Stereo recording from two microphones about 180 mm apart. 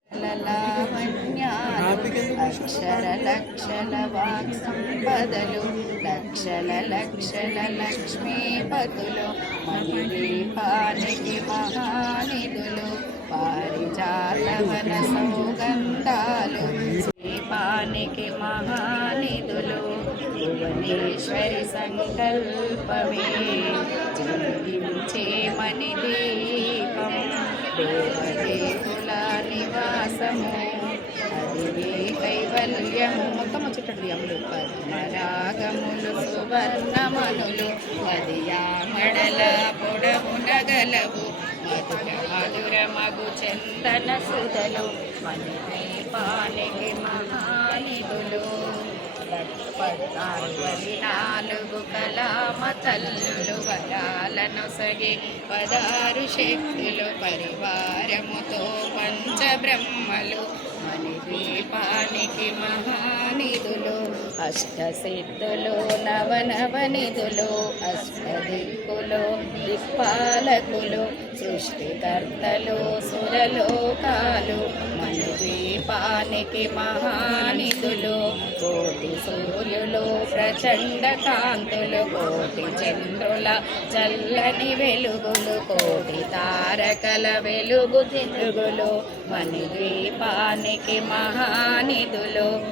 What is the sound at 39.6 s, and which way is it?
Speech, 65° left (ahead or behind).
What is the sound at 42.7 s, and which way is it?
Speech, 35° left (ahead or behind).